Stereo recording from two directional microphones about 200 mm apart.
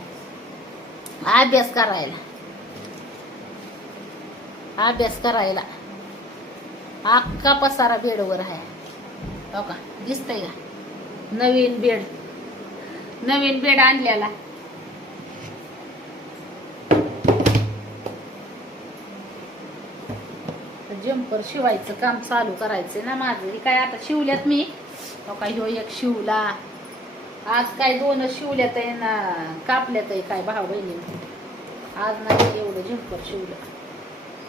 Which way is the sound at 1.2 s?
5° left (ahead or behind).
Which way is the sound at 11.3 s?
5° right (ahead or behind).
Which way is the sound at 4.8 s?
20° left (ahead or behind).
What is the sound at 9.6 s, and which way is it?
A woman's voice, 5° right (ahead or behind).